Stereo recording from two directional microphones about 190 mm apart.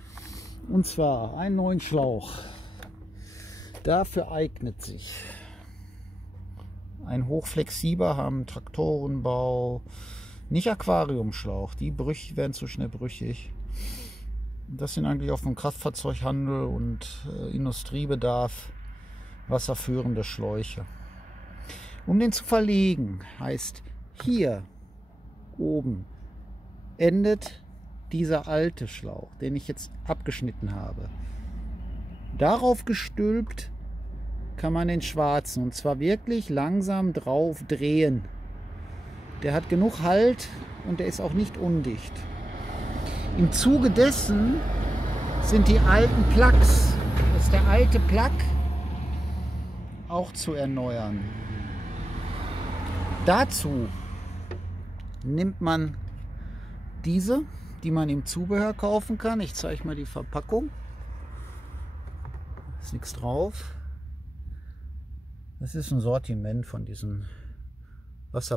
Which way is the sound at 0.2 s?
15° left (ahead or behind).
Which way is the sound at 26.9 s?
Centre (ahead or behind).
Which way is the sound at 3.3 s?
15° left (ahead or behind).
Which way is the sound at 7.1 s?
Centre (ahead or behind).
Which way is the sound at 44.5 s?
45° right (ahead or behind).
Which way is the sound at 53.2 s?
Centre (ahead or behind).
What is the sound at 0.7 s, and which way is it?
Speech, 35° left (ahead or behind).